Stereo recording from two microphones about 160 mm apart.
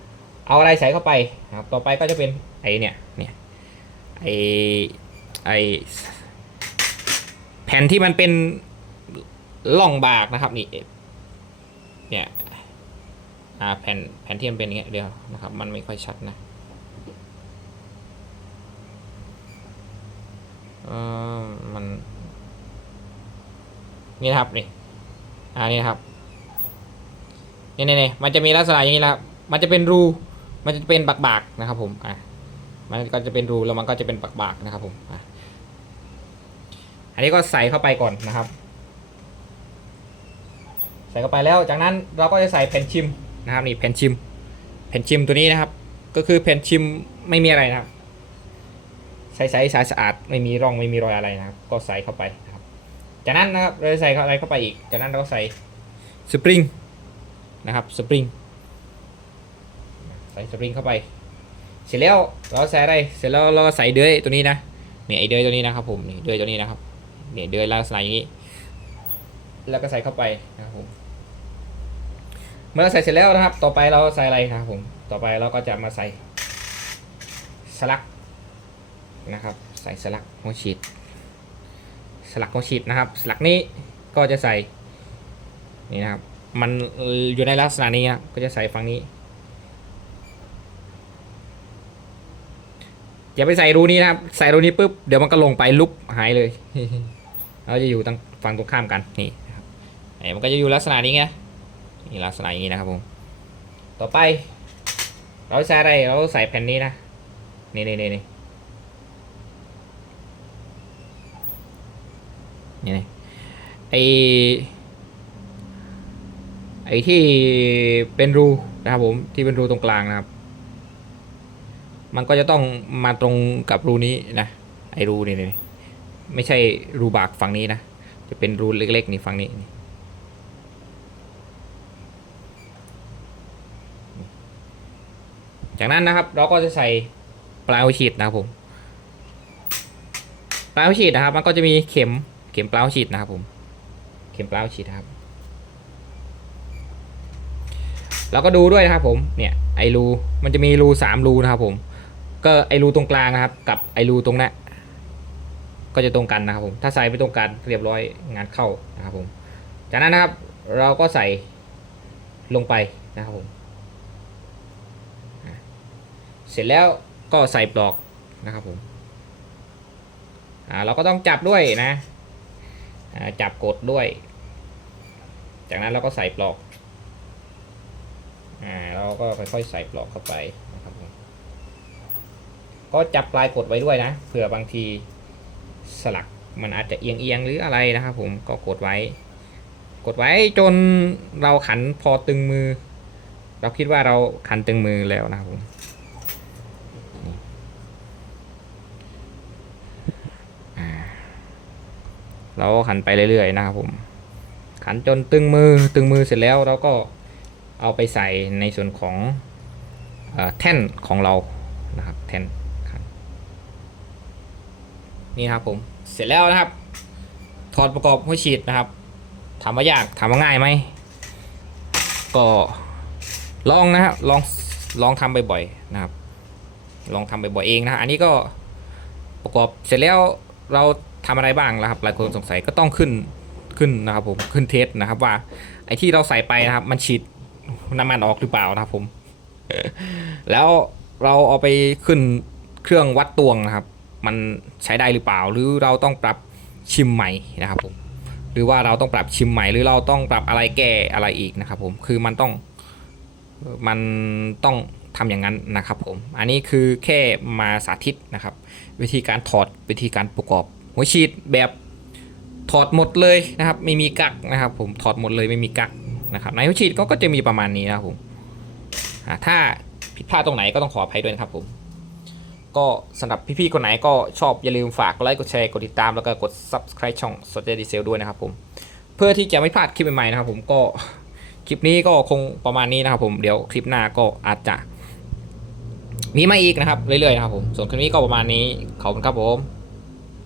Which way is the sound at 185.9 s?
90° right.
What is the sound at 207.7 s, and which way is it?
Speech, 90° right.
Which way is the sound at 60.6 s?
85° right.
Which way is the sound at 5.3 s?
90° right.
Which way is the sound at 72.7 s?
90° right.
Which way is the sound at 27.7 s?
30° right (ahead or behind).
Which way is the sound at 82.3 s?
90° right.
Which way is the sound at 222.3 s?
90° right.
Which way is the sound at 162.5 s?
75° right (ahead or behind).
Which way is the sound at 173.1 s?
75° right (ahead or behind).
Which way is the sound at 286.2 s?
80° right.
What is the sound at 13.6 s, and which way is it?
Speech, 35° right (ahead or behind).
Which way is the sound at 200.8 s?
90° right.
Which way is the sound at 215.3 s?
90° right.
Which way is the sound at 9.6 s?
60° right (ahead or behind).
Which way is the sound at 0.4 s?
65° right (ahead or behind).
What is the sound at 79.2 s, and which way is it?
Speech, 75° right (ahead or behind).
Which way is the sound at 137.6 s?
90° right.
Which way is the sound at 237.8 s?
60° right (ahead or behind).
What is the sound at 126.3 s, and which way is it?
Speech, 90° right.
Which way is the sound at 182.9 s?
75° right (ahead or behind).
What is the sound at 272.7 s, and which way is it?
Speech, 30° right (ahead or behind).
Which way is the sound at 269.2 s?
90° right.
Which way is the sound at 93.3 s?
90° right.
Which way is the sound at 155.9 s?
85° right.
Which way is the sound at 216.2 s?
50° right (ahead or behind).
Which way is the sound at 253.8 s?
80° right.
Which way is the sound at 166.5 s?
90° right.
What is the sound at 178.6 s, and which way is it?
Duck, 75° right (ahead or behind).